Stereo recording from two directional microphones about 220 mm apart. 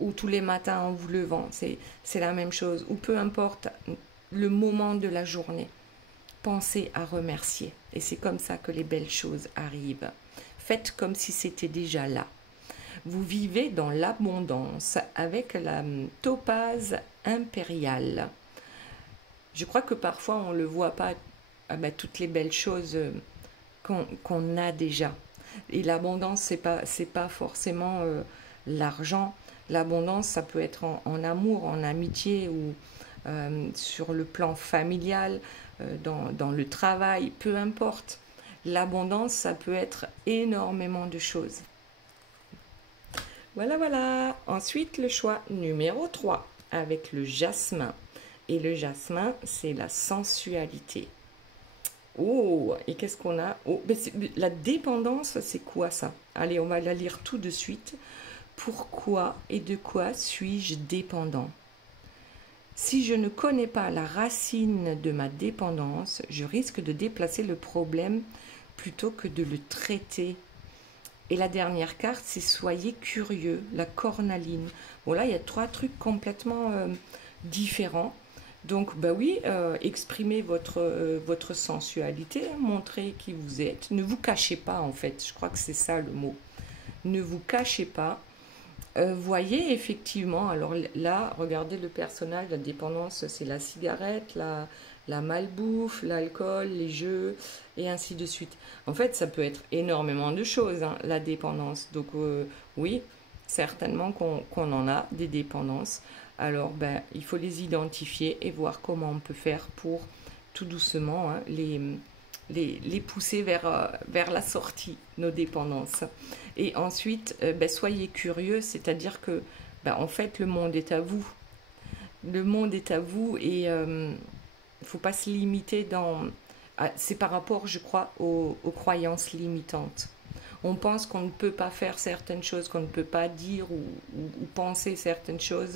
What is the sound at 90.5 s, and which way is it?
Speech, 35° right (ahead or behind).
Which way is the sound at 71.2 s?
35° right (ahead or behind).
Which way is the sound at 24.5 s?
35° right (ahead or behind).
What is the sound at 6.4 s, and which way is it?
Speech, 40° right (ahead or behind).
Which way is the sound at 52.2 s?
35° right (ahead or behind).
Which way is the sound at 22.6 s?
40° right (ahead or behind).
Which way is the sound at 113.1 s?
40° right (ahead or behind).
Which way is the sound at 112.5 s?
35° right (ahead or behind).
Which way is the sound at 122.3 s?
40° right (ahead or behind).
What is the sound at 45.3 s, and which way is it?
Speech, 25° right (ahead or behind).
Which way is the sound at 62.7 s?
40° right (ahead or behind).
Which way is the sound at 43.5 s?
30° right (ahead or behind).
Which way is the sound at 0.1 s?
40° right (ahead or behind).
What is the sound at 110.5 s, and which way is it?
Speech, 40° right (ahead or behind).